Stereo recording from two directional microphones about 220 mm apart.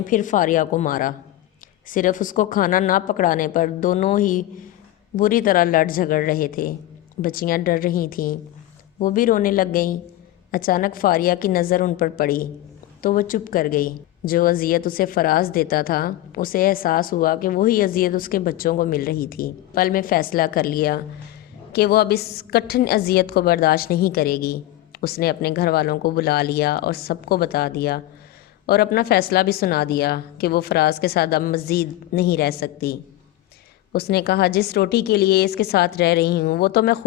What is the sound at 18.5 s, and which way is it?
A woman's voice, 40° left (ahead or behind).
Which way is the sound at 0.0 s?
35° left (ahead or behind).